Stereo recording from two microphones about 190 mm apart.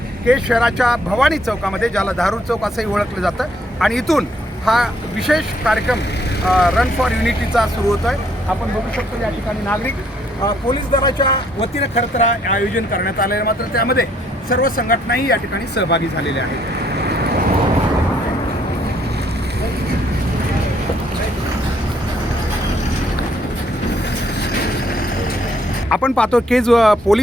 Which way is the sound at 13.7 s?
55° left (ahead or behind).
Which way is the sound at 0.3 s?
5° right (ahead or behind).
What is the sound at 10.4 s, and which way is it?
Speech, 20° left (ahead or behind).